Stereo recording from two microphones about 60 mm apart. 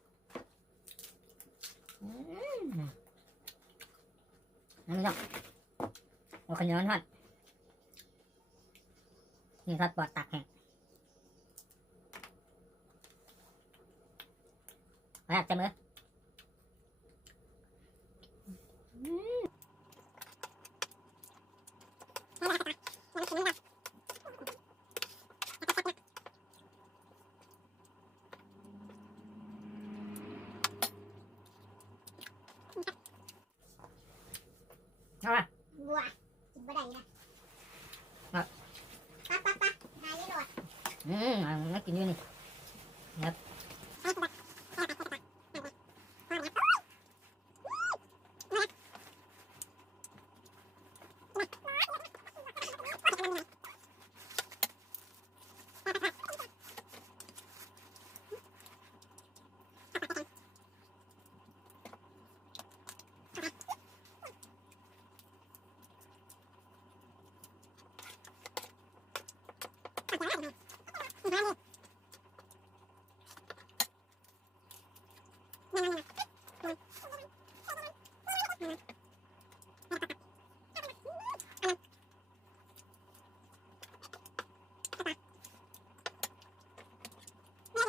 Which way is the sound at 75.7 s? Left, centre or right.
Centre.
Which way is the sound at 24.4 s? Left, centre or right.
Centre.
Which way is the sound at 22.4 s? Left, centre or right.
Centre.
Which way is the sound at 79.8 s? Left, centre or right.
Centre.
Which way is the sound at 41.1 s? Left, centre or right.
Centre.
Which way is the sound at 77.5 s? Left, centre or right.
Right.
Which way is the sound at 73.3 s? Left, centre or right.
Centre.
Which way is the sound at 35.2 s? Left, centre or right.
Right.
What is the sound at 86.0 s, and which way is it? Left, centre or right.
Keys jangling, centre.